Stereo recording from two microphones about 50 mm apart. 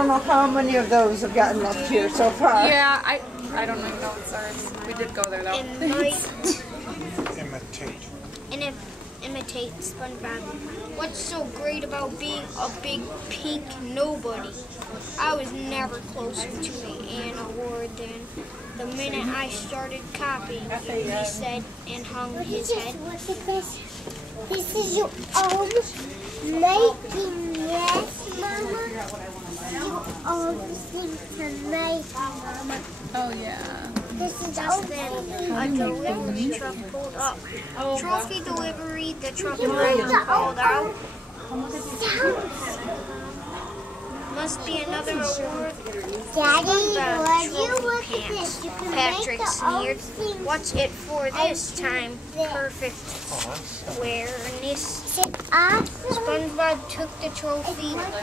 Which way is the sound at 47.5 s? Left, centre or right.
Centre.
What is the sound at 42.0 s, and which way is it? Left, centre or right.
Speech, right.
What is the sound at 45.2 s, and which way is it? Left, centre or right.
Speech, centre.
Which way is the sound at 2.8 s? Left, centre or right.
Right.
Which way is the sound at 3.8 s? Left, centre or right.
Right.